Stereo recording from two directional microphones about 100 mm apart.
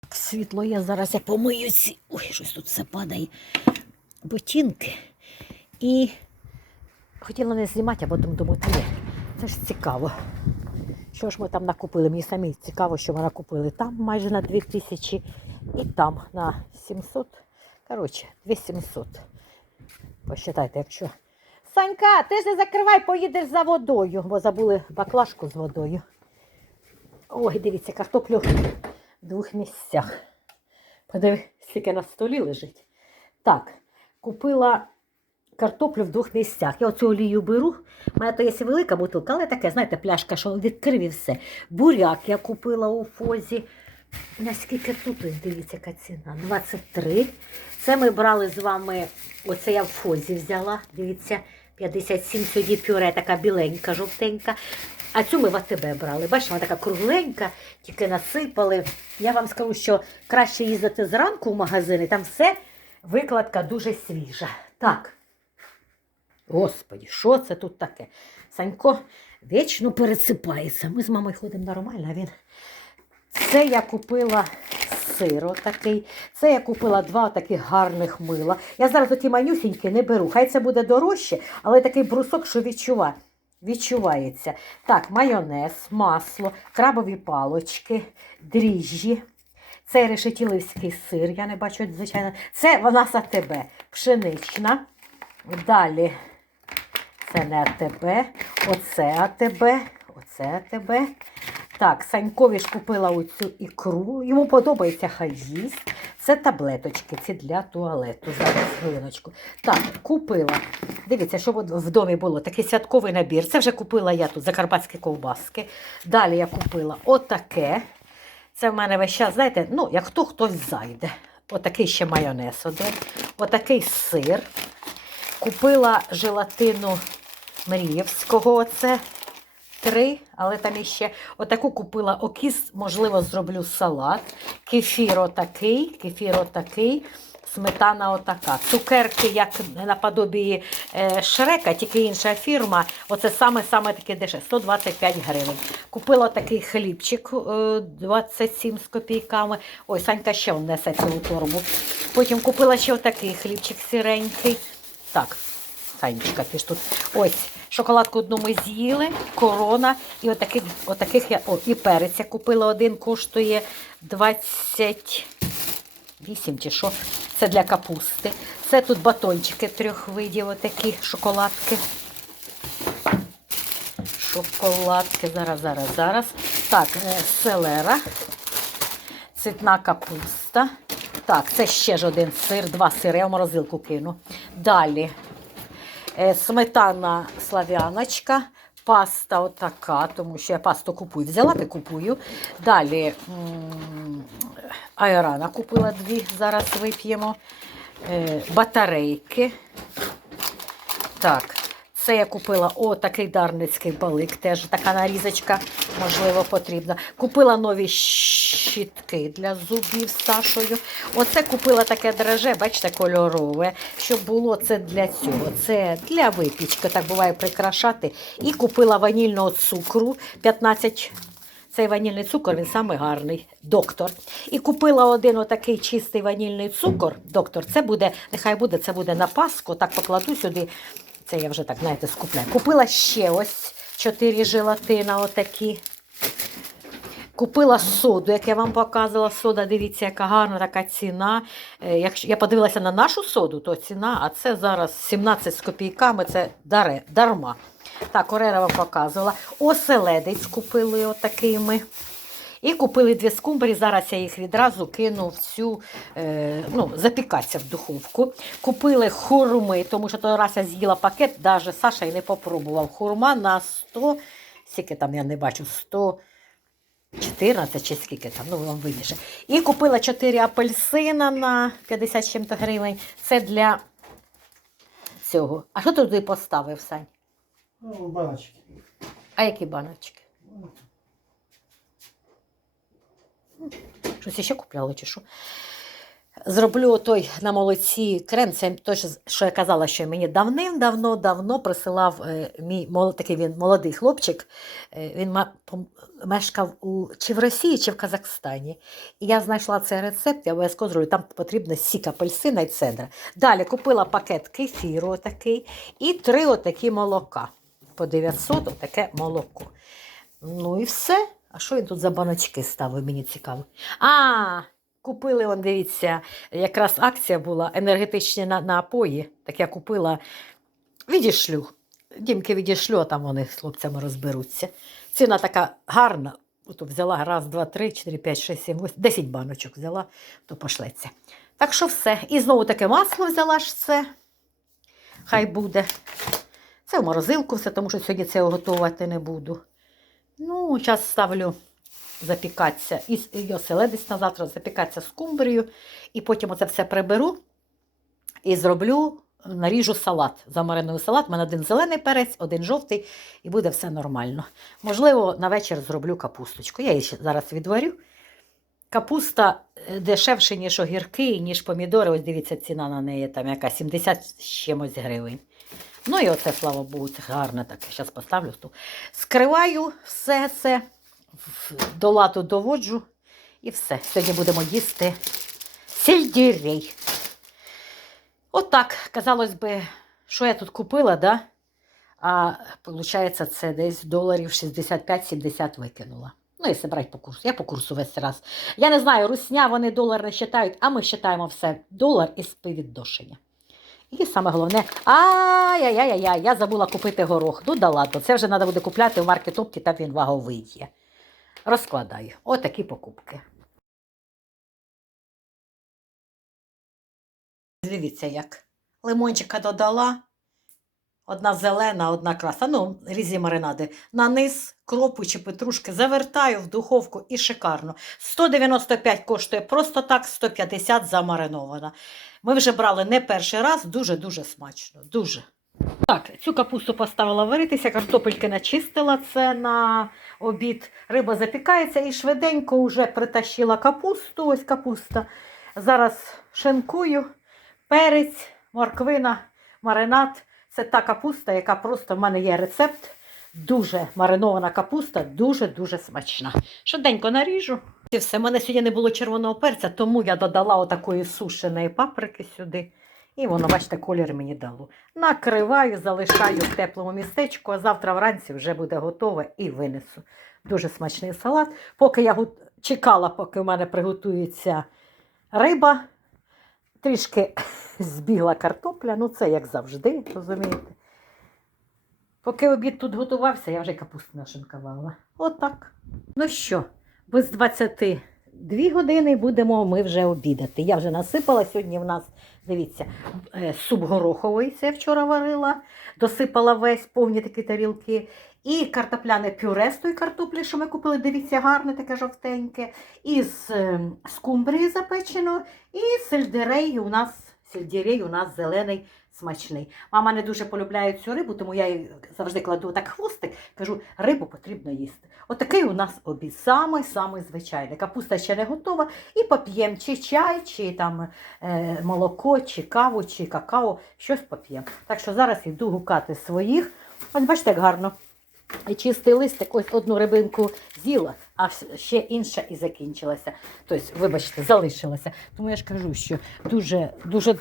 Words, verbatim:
Світло є, зараз я помию ці, ой, щось тут все падає, ботинки. І хотіла не знімати, а потім думати, ні, це ж цікаво. Що ж ми там накупили? Мені самі цікаво, що ми накупили. Там майже на дві тисячі і там на сімсот. Коротше, дві тисячі сімсот. Посчитайте, якщо... Санька, ти ж не закривай, поїдеш за водою, бо забули баклажку з водою. Ой, дивіться, картоплю в двох місцях. Подивіться, скільки на столі лежить. Так, купила картоплю в двох місцях. Я оцю олію беру. У мене то є велика бутилка, але таке, знаєте, пляшка, що відкрив і все. Буряк я купила у Фозі. Наскільки тут, ось дивіться, яка ціна. двадцять три. Це ми брали з вами, оце я в Фозі взяла. Дивіться, п'ятдесят сім, сьогодні пюре, така біленька, жовтенька. А цю ми в АТБ брали. Бачите, вона така кругленька, тільки насипали. Я вам скажу, що краще їздити зранку в магазини, там все, викладка дуже свіжа. Так. Господи, що це тут таке? Санько вічно пересипається. Ми з мамою ходимо нормально, а він... Це я купила сир такий. Це я купила два таких гарних мила. Я зараз оті манюсінькі не беру. Хай це буде дорожче, але такий брусок, що відчуває. відчувається. Так, майонез, масло, крабові палочки, дріжджі. Це решетілівський сир, я не бачу, звичайно. Це вона з АТБ, пшенична. Далі, це не АТБ, оце АТБ, оце АТБ. Так, Санькові ж купила оцю ікру, йому подобається, хай їсть. Це таблеточки, ці для туалету. Зараз, хвилиночку. Так, купила. Дивіться, що в домі було, такий святковий набір. Це вже купила я тут, закарпатські ковбаски. Далі я купила отаке. Це в мене весь час, знаєте, ну, як хто хтось зайде. Отакий ще майонез один. Отакий сир. Купила желатину Мріївського, оце. Три, але там іще отаку купила окіс, можливо, зроблю салат. Кефір отакий, кефір отакий, сметана отака. Цукерки, як наподобі е, Шрека, тільки інша фірма. Оце саме-саме таке дешеве, сто двадцять п'ять гривень. Купила такий хлібчик е, двадцять сім з копійками. Ой, Санька ще несе цю торбу. Потім купила ще отакий хлібчик сіренький. Так, Санечка, ти ж тут. Ось. Шоколадку одну ми з'їли, корона, і отаких, отаких я, о, і перець я купила один, коштує двадцять вісім чи що, це для капусти. Це тут батончики трьох видів, отакі шоколадки. Шоколадки, зараз, зараз, зараз. Так, селера, цвітна капуста. Так, це ще ж один сир, два сири, я в морозилку кину. Далі. Сметана слав'яночка, паста отака, тому що я пасту купую, взяла і купую. Далі айрана купила дві, зараз вип'ємо. Батарейки. Так, це я купила отакий дарницький балик, теж така нарізочка, можливо, потрібна. Купила нові щітки для зубів з Сашою. Оце купила таке драже, бачите, кольорове, щоб було це для цього. Це для випічки, так буває прикрашати. І купила ванільного цукру, п'ятнадцять. Цей ванільний цукор, він самий гарний, доктор. І купила один отакий чистий ванільний цукор, доктор. Це буде, нехай буде, це буде на Пасху, так покладу сюди. Це я вже так, знаєте, скупляю. Купила ще ось чотири желатина отакі. Купила соду, як я вам показувала. Сода, дивіться, яка гарна така ціна. Якщо я подивилася на нашу соду, то ціна, а це зараз сімнадцять з копійками, це даре, дарма. Так, Орера вам показувала. Оселедець купили отакий ми. І купили дві скумбрії, зараз я їх відразу кину в цю, е, ну, запікатися в духовку. Купили хурми, тому що той раз я з'їла пакет, навіть Саша і не попробував. Хурма на сто, скільки там, я не бачу, сто чотирнадцять чи скільки там, ну вам видніше. І купила чотири апельсина на п'ятдесят з чим-то гривень. Це для цього. А що ти туди поставив, Сань? Ну, баночки. А які баночки? Щось ще купляли, чи що? Зроблю той на молоці крем, це той, що я казала, що мені давним-давно-давно присилав е, мій такий він молодий хлопчик. Е, він мешкав у, чи в Росії, чи в Казахстані. І я знайшла цей рецепт, я обов'язково зроблю, там потрібно сік апельсина і цедра. Далі купила пакет кефіру отакий і три отакі молока. По дев'ятсот отаке молоко. Ну і все. А що він тут за баночки ставив, мені цікаво. А, купили, он, дивіться, якраз акція була, енергетичні напої. Так я купила, відішлю. Дімки відішлю, а там вони з хлопцями розберуться. Ціна така гарна. Ото взяла раз, два, три, чотири, п'ять, шість, сім, вісім, десять баночок взяла, то пошлеться. Так що все. І знову таке масло взяла ж це. Хай буде. Це в морозилку все, тому що сьогодні це готувати не буду. Ну, зараз ставлю запікатися і оселедець на завтра, запікатися скумбрію. І потім оце все приберу і зроблю, наріжу салат. Замариную салат. У мене один зелений перець, один жовтий і буде все нормально. Можливо, на вечір зроблю капусточку. Я її зараз відварю. Капуста дешевше, ніж огірки, ніж помідори. Ось дивіться, ціна на неї там яка, сімдесят з чимось гривень. Ну і оце, слава Богу, це гарне таке. Зараз поставлю стул. Скриваю все це, до ладу доводжу і все. Сьогодні будемо їсти сельдерей. Отак, казалось би, що я тут купила, да? А виходить, це десь доларів шістдесят п'ять - сімдесят викинула. Ну, якщо брати по курсу. Я по курсу весь раз. Я не знаю, русня, вони долар не вважають, а ми вважаємо все долар і співвідношення. І саме головне, ай-яй-яй-яй, я забула купити горох. Ну да ладно, це вже треба буде купляти в маркетопті, там він ваговий є. Розкладаю. Отакі покупки. Дивіться як. Лимончика додала. Одна зелена, одна красна. Ну, різні маринади. На низ кропу чи петрушки завертаю в духовку і шикарно. сто дев'яносто п'ять коштує просто так, сто п'ятдесят замаринована. Ми вже брали не перший раз, дуже-дуже смачно. Дуже. Так, цю капусту поставила варитися, картопельки начистила, це на обід. Риба запікається і швиденько вже притащила капусту, ось капуста. Зараз шинкую, перець, морквина, маринад. Це та капуста, яка просто, в мене є рецепт, дуже маринована капуста, дуже-дуже смачна. Швиденько наріжу. І все, в мене сьогодні не було червоного перця, тому я додала отакої сушеної паприки сюди. І воно, бачите, колір мені дало. Накриваю, залишаю в теплому містечку, а завтра вранці вже буде готове і винесу. Дуже смачний салат. Поки я чекала, поки в мене приготується риба, трішки збігла картопля, ну це як завжди, розумієте. Поки обід тут готувався, я вже капусту нашинкувала. Отак. Ну що, без двадцяти дві години будемо ми вже обідати. Я вже насипала, сьогодні в нас, дивіться, суп гороховий, це я вчора варила, досипала весь, повні такі тарілки. І картопляне пюре з тої картоплі, що ми купили, дивіться, гарне, таке жовтеньке. І з скумбрії запечено, і сельдерей у нас, сельдерей у нас зелений, смачний. Мама не дуже полюбляє цю рибу, тому я їй завжди кладу так хвостик, кажу, рибу потрібно їсти. Отакий у нас обід, самий-самий звичайний. Капуста ще не готова, і поп'ємо чи чай, чи там е, молоко, чи каву, чи какао, щось поп'ємо. Так що зараз йду гукати своїх. Ось бачите, як гарно. І чистий листик, ось одну рибинку з'їла, а ще інша і закінчилася. Тобто, вибачте, залишилася. Тому я ж кажу, що дуже, дуже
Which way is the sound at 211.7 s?
10° left (ahead or behind).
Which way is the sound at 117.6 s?
25° left (ahead or behind).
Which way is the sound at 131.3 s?
15° left (ahead or behind).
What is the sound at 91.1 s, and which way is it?
Speech, 60° left (ahead or behind).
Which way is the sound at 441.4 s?
40° left (ahead or behind).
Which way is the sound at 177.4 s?
15° left (ahead or behind).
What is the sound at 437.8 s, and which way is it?
Speech, 65° left (ahead or behind).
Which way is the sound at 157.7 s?
20° left (ahead or behind).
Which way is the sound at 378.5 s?
40° left (ahead or behind).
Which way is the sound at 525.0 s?
65° left (ahead or behind).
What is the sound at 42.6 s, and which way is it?
Speech, 20° left (ahead or behind).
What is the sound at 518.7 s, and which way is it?
Speech, 40° left (ahead or behind).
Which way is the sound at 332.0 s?
15° left (ahead or behind).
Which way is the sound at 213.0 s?
5° right (ahead or behind).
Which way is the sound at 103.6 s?
30° left (ahead or behind).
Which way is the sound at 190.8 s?
5° left (ahead or behind).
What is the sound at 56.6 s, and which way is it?
Speech, 20° left (ahead or behind).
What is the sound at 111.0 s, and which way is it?
Speech, 50° left (ahead or behind).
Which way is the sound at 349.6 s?
40° left (ahead or behind).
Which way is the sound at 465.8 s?
25° left (ahead or behind).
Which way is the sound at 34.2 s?
45° left (ahead or behind).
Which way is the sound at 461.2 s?
45° left (ahead or behind).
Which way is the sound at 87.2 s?
35° left (ahead or behind).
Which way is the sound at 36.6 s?
15° left (ahead or behind).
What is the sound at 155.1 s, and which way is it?
Speech, 20° left (ahead or behind).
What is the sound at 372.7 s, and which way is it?
Speech, 25° left (ahead or behind).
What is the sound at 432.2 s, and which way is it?
Speech, 45° left (ahead or behind).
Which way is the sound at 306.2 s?
40° left (ahead or behind).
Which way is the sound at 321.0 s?
30° left (ahead or behind).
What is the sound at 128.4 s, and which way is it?
Speech, 25° left (ahead or behind).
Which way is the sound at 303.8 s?
15° left (ahead or behind).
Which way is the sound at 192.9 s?
30° left (ahead or behind).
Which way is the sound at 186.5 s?
15° left (ahead or behind).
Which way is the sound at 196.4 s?
35° left (ahead or behind).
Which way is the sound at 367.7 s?
10° left (ahead or behind).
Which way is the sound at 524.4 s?
50° left (ahead or behind).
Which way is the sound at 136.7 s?
40° left (ahead or behind).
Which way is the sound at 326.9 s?
15° left (ahead or behind).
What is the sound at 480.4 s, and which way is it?
Speech, 50° left (ahead or behind).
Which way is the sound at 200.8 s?
25° left (ahead or behind).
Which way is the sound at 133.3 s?
45° left (ahead or behind).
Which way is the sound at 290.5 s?
15° left (ahead or behind).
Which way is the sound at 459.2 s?
30° right (ahead or behind).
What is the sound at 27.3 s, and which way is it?
Speech, 15° left (ahead or behind).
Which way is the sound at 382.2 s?
25° left (ahead or behind).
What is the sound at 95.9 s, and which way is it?
Speech, 45° left (ahead or behind).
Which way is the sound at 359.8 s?
30° left (ahead or behind).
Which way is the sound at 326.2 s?
15° left (ahead or behind).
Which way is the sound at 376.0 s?
30° left (ahead or behind).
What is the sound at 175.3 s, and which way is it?
Speech, 30° left (ahead or behind).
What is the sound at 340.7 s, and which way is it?
Speech, 35° left (ahead or behind).